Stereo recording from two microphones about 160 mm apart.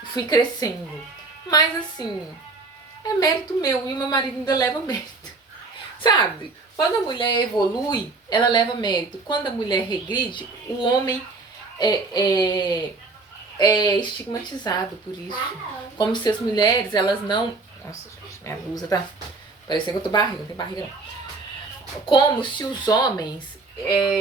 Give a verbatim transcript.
fui crescendo. Mas assim, é mérito meu e o meu marido ainda leva mérito. Sabe? Quando a mulher evolui, ela leva mérito. Quando a mulher regride, o homem é, é, é estigmatizado por isso. Como se as mulheres, elas não... Nossa, gente, minha blusa tá... Parecendo que eu tô barriga, não tem barriga não. Como se os homens... É,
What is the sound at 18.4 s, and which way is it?
Speech, 20° left (ahead or behind).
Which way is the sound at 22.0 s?
30° left (ahead or behind).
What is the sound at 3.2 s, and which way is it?
Speech, 25° left (ahead or behind).